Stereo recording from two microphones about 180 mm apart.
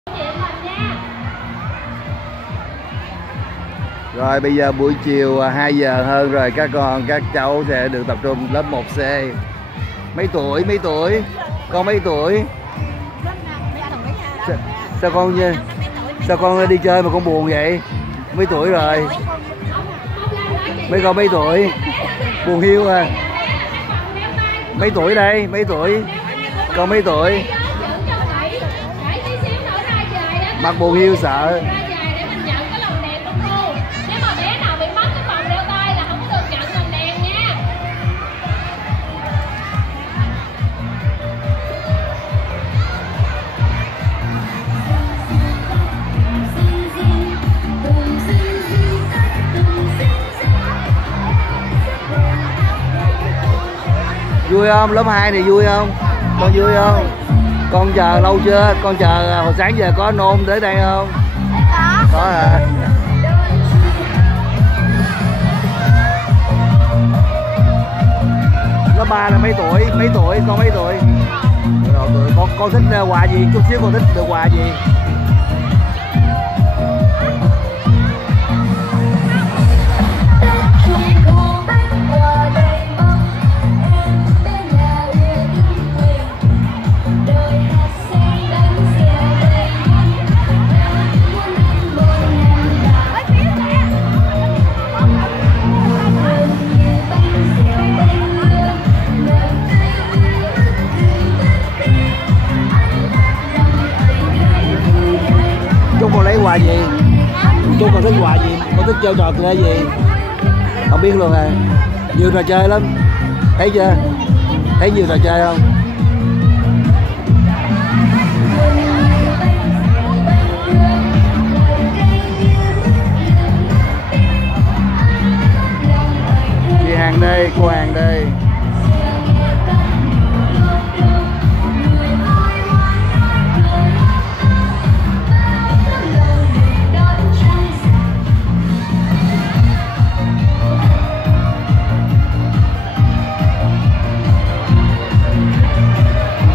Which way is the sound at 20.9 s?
10° left (ahead or behind).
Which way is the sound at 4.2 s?
15° left (ahead or behind).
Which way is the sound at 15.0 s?
10° left (ahead or behind).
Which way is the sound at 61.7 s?
10° left (ahead or behind).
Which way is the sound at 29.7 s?
55° left (ahead or behind).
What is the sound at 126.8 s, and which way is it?
Speech, 15° left (ahead or behind).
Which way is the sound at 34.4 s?
50° left (ahead or behind).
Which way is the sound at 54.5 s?
10° left (ahead or behind).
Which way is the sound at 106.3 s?
20° left (ahead or behind).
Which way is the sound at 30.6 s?
15° left (ahead or behind).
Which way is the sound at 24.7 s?
15° left (ahead or behind).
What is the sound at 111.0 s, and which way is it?
Speech, 25° left (ahead or behind).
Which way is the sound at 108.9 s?
35° left (ahead or behind).